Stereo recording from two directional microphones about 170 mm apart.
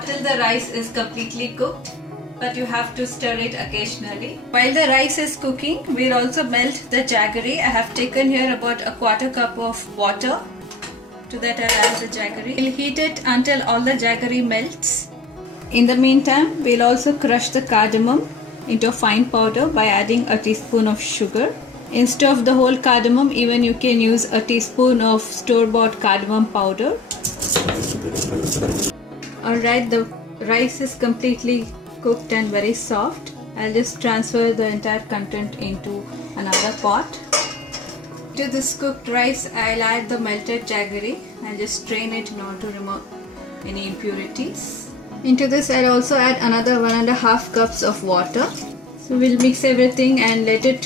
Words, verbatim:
Till the rice is completely cooked, but you have to stir it occasionally. While the rice is cooking, we'll also melt the jaggery. I have taken here about a quarter cup of water. To that I'll add the jaggery. We'll heat it until all the jaggery melts. In the meantime, we'll also crush the cardamom into a fine powder by adding a teaspoon of sugar. Instead of the whole cardamom, even you can use a teaspoon of store-bought cardamom powder. Alright, the rice is completely cooked and very soft. I'll just transfer the entire content into another pot. To this cooked rice, I'll add the melted jaggery. I'll just strain it in order to remove any impurities. Into this, I'll also add another one and a half cups of water. So we'll mix everything and let it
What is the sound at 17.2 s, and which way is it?
A woman's voice, 40° left (ahead or behind).